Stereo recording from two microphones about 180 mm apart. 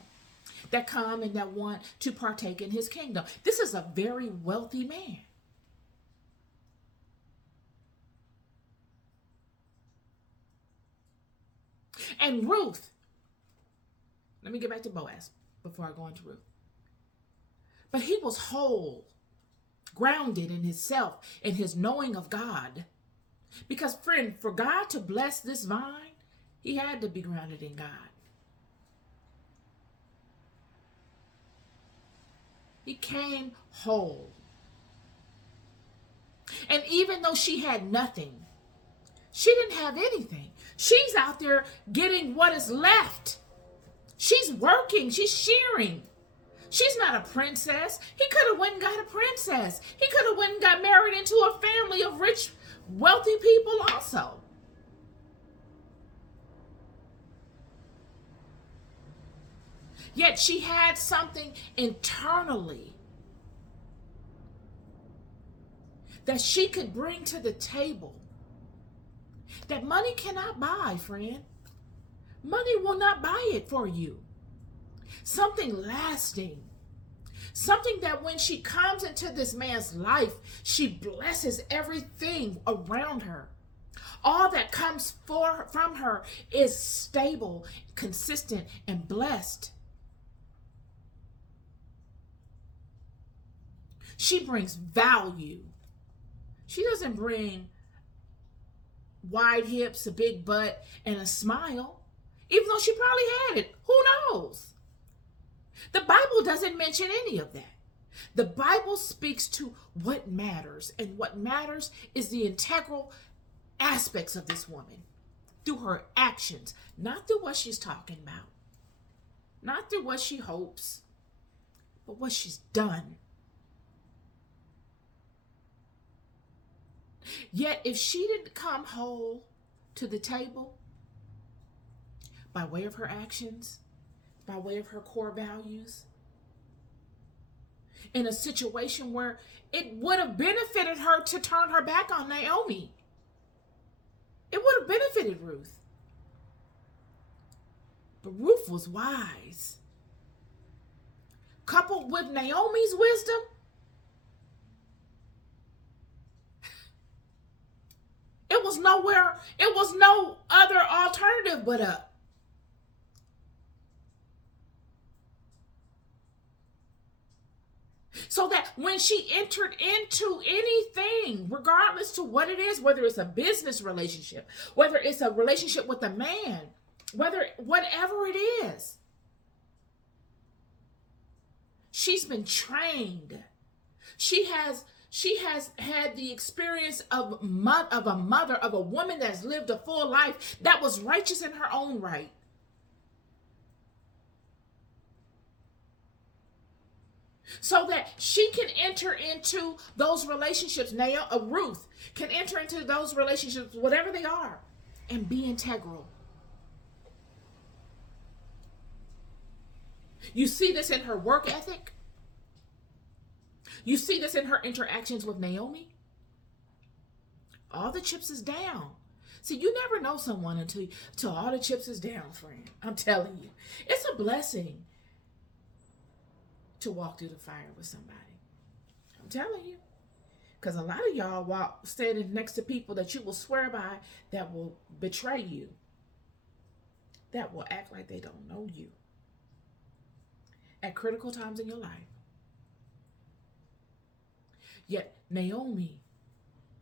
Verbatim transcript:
that come and that want to partake in his kingdom. This is a very wealthy man. And Ruth, let me get back to Boaz before I go into Ruth. But he was whole, grounded in himself and his knowing of God. Because, friend, for God to bless this vine, he had to be grounded in God. He came whole. And even though she had nothing, she didn't have anything. She's out there getting what is left. She's working. She's shearing. She's not a princess. He could have went and got a princess. He could have went and got married into a family of rich, wealthy people also. Yet she had something internally that she could bring to the table that money cannot buy, friend. Money will not buy it for you. Something lasting. Something that when she comes into this man's life, she blesses everything around her. All that comes for, from her is stable, consistent, and blessed. She brings value. She doesn't bring wide hips, a big butt, and a smile, even though she probably had it. Who knows? The Bible doesn't mention any of that. The Bible speaks to what matters, and what matters is the integral aspects of this woman through her actions, not through what she's talking about, not through what she hopes, but what she's done. Yet if she didn't come whole to the table by way of her actions, by way of her core values, in a situation where it would have benefited her to turn her back on Naomi, it would have benefited Ruth. But Ruth was wise. Coupled with Naomi's wisdom, it was nowhere, it was no other alternative but up. So that when she entered into anything, regardless to what it is, whether it's a business relationship, whether it's a relationship with a man, whether whatever it is, she's been trained. She has She has had the experience of, mo- of a mother, of a woman that's lived a full life that was righteous in her own right. So that she can enter into those relationships, Naomi, uh, Ruth can enter into those relationships, whatever they are, and be integral. You see this in her work ethic. You see this in her interactions with Naomi. All the chips is down. See, you never know someone until, until all the chips is down, friend. I'm telling you. It's a blessing to walk through the fire with somebody. I'm telling you. Because a lot of y'all walk standing next to people that you will swear by that will betray you. That will act like they don't know you. At critical times in your life. Yet Naomi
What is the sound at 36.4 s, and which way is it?
A woman's voice, 20° left (ahead or behind).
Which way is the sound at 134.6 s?
20° left (ahead or behind).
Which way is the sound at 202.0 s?
20° left (ahead or behind).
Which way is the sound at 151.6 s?
20° left (ahead or behind).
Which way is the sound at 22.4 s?
20° left (ahead or behind).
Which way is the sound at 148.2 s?
20° left (ahead or behind).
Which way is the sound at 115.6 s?
20° left (ahead or behind).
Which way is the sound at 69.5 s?
20° left (ahead or behind).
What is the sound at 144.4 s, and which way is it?
Speech, 20° left (ahead or behind).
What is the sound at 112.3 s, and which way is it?
Speech, 25° left (ahead or behind).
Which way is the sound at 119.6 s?
20° left (ahead or behind).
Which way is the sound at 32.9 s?
20° left (ahead or behind).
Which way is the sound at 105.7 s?
20° left (ahead or behind).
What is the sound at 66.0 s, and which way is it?
A woman's voice, 20° left (ahead or behind).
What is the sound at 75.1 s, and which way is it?
A woman's voice, 20° left (ahead or behind).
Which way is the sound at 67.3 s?
20° left (ahead or behind).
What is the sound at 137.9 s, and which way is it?
Speech, 20° left (ahead or behind).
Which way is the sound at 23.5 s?
20° left (ahead or behind).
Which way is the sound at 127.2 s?
20° left (ahead or behind).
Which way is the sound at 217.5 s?
20° left (ahead or behind).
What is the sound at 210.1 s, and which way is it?
Speech, 20° left (ahead or behind).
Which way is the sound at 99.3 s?
20° left (ahead or behind).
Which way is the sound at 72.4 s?
20° left (ahead or behind).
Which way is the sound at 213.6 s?
20° left (ahead or behind).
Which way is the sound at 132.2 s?
20° left (ahead or behind).